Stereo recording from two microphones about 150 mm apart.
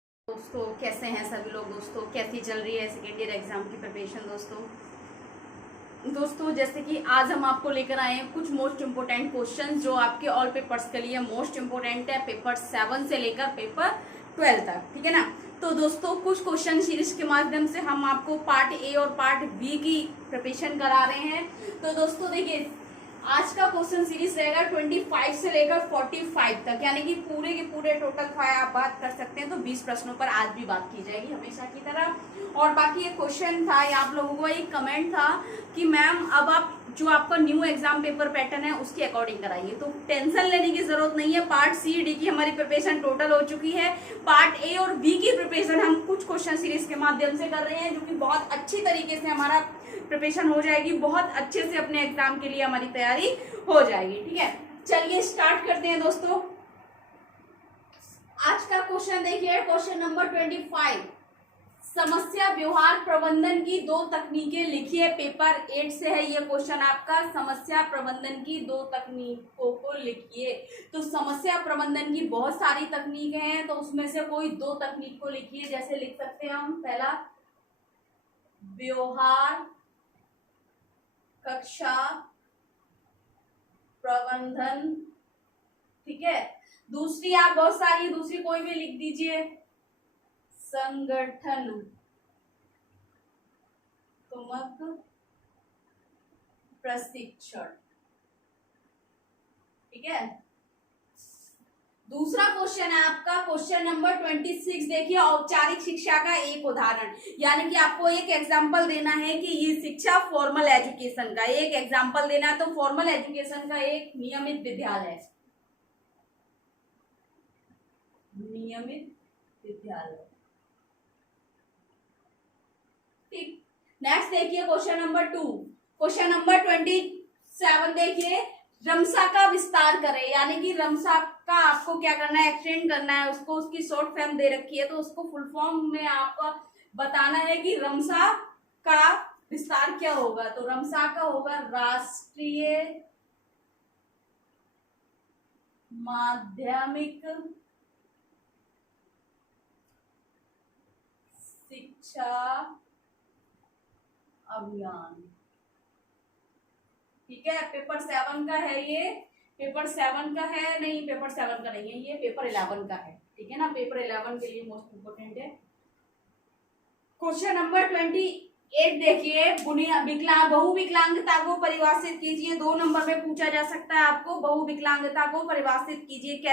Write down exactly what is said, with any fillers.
दोस्तों कैसे हैं सभी लोग। दोस्तों कैसी चल रही है सेकेंड ईयर एग्जाम की प्रिपरेशन। दोस्तों दोस्तों जैसे कि आज हम आपको लेकर आए हैं कुछ मोस्ट इम्पोर्टेंट क्वेश्चंस जो आपके ऑल पेपर्स के लिए मोस्ट इम्पोर्टेंट है, पेपर सेवन से लेकर पेपर ट्वेल्व तक, ठीक है ना। तो दोस्तों कुछ क्वेश्चन सीरीज के माध्यम से हम आपको पार्ट ए और पार्ट बी की प्रिपरेशन करा रहे हैं। तो दोस्तों देखिए आज का क्वेश्चन सीरीज रहेगा पच्चीस से लेकर पैंतालीस तक, यानी कि पूरे के पूरे टोटल आप बात कर सकते हैं तो बीस प्रश्नों पर आज भी बात की जाएगी हमेशा की तरह। और बाकी एक क्वेश्चन था, ये आप लोगों को एक कमेंट था कि मैम अब आप जो आपका न्यू एग्जाम पेपर पैटर्न है उसके अकॉर्डिंग कराइए। तो टेंशन लेने की जरूरत नहीं है, पार्ट सी डी की हमारी प्रिपरेशन टोटल हो चुकी है। पार्ट ए और बी की प्रिपरेशन हम कुछ क्वेश्चन सीरीज के माध्यम से कर रहे हैं जो कि बहुत अच्छी तरीके से हमारा प्रिपरेशन हो जाएगी, बहुत अच्छे से अपने एग्जाम के लिए हमारी तैयारी हो जाएगी, ठीक है। चलिए स्टार्ट करते हैं दोस्तों। आज का क्वेश्चन देखिए, क्वेश्चन नंबर पच्चीस, समस्या व्यवहार प्रबंधन की दो तकनीकें लिखिए। पेपर एट से है ये क्वेश्चन आपका, समस्या प्रबंधन की दो तकनीकों को लिखिए। तो समस्या प्रबंधन की बहुत सारी तकनीकें हैं, तो उसमें से कोई दो तकनीक को लिखिए। जैसे लिख सकते हैं हम, पहला व्यवहार कक्षा प्रबंधन, ठीक है। दूसरी आप बहुत सारी दूसरी कोई भी लिख दीजिए, संगठन तुमक प्रशिक्षण, ठीक है। दूसरा क्वेश्चन है आपका क्वेश्चन नंबर छब्बीस, देखिए औपचारिक शिक्षा का एक उदाहरण, यानी कि आपको एक एग्जांपल देना है कि ये शिक्षा फॉर्मल एजुकेशन का एक एग्जांपल देना है। तो फॉर्मल एजुकेशन का एक नियमित विद्यालय, नियमित विद्यालय, ठीक। नेक्स्ट देखिए question number two, question number twenty seven देखिए, रमसा का विस्तार करें, यानी कि रमसा का आपको क्या करना है, एक्सटेंड करना है उसको, उसकी शॉर्ट फॉर्म दे रखी है तो उसको फुल फॉर्म में आपको बताना है कि रमसा का विस्तार क्या होगा। तो रमसा का होगा राष्ट्रीय माध्यमिक शिक्षा अभियान, ठीक है। पेपर सेवन का है ये, पेपर सेवन का है नहीं, पेपर सेवन का नहीं है ये, पेपर इलेवन का है, ठीक है ना। पेपर इलेवन के लिए मोस्ट इंपोर्टेंट है। क्वेश्चन नंबर ट्वेंटी एट देखिए, बुनियाद विकलांग बहु विकलांगता को परिभाषित कीजिए। दो नंबर में पूछा जा सकता है आपको, बहु विकलांगता को परिभाषित कीजिए।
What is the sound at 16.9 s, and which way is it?
A woman's voice, centre (ahead or behind).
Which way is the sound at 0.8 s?
15° right (ahead or behind).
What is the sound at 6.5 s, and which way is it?
A woman's voice, 10° right (ahead or behind).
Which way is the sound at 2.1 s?
5° right (ahead or behind).